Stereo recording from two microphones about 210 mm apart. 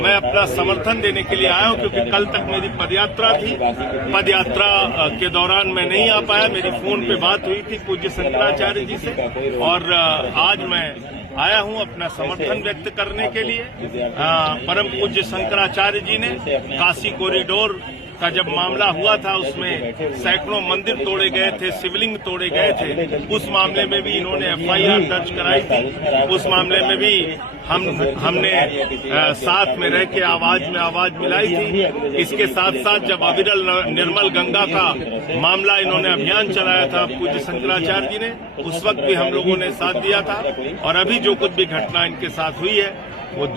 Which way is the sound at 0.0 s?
20° left (ahead or behind).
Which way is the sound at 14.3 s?
10° left (ahead or behind).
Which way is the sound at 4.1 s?
15° left (ahead or behind).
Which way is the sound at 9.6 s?
15° left (ahead or behind).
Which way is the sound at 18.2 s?
10° left (ahead or behind).